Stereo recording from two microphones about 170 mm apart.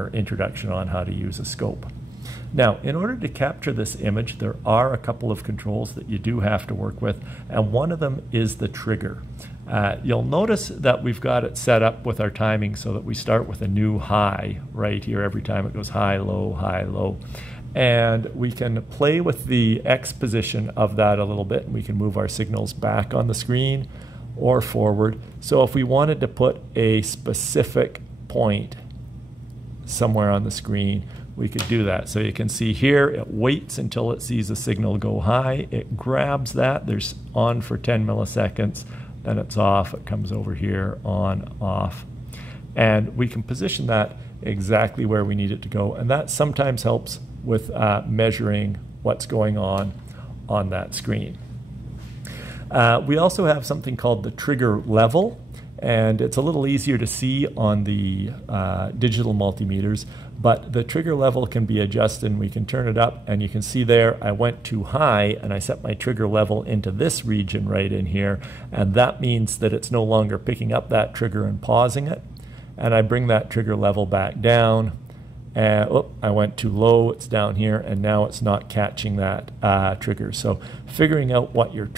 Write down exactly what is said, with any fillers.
introduction on how to use a scope. Now, in order to capture this image, there are a couple of controls that you do have to work with, and one of them is the trigger. Uh, you'll notice that we've got it set up with our timing so that we start with a new high right here every time it goes high, low, high, low. And we can play with the X position of that a little bit, and we can move our signals back on the screen or forward. So if we wanted to put a specific point somewhere on the screen, we could do that. So you can see here it waits until it sees a signal go high, it grabs that, there's on for ten milliseconds, then it's off, it comes over here, on, off. And we can position that exactly where we need it to go, and that sometimes helps with uh, measuring what's going on on that screen. Uh, we also have something called the trigger level, and it's a little easier to see on the uh, digital multimeters, but the trigger level can be adjusted, and we can turn it up, and you can see there I went too high and I set my trigger level into this region right in here, and that means that it's no longer picking up that trigger and pausing it. And I bring that trigger level back down, and oh, I went too low, it's down here, and now it's not catching that uh, trigger. So figuring out what your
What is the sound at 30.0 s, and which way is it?
Speech, 20° right (ahead or behind).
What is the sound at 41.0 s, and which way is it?
Speech, 10° left (ahead or behind).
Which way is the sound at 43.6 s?
15° right (ahead or behind).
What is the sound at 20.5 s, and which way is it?
Speech, 15° right (ahead or behind).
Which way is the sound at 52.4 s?
15° right (ahead or behind).